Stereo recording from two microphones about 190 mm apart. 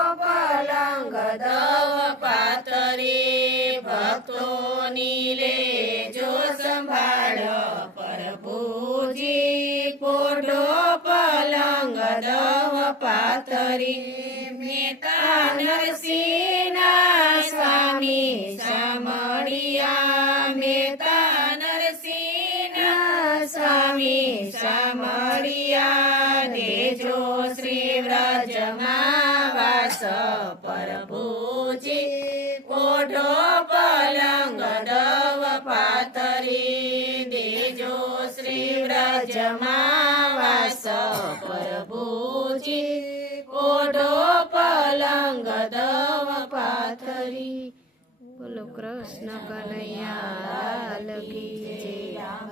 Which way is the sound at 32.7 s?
65° right (ahead or behind).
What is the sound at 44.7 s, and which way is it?
Child singing, 20° right (ahead or behind).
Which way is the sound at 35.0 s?
65° right (ahead or behind).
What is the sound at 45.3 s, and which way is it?
Mantra, 15° right (ahead or behind).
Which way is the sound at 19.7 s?
45° right (ahead or behind).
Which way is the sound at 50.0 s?
5° right (ahead or behind).